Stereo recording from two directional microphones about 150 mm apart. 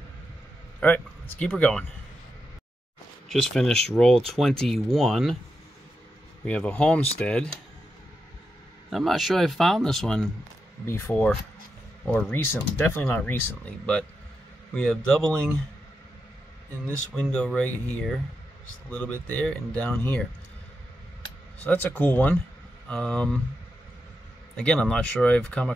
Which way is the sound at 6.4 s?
10° left (ahead or behind).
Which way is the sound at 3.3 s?
Centre (ahead or behind).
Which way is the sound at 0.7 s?
10° left (ahead or behind).